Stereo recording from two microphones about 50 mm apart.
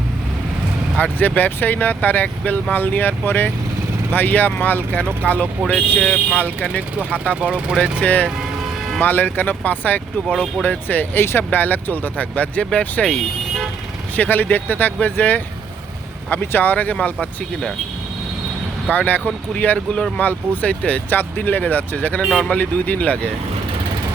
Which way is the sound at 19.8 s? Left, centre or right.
Centre.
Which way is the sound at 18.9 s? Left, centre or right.
Left.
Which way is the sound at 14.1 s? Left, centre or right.
Left.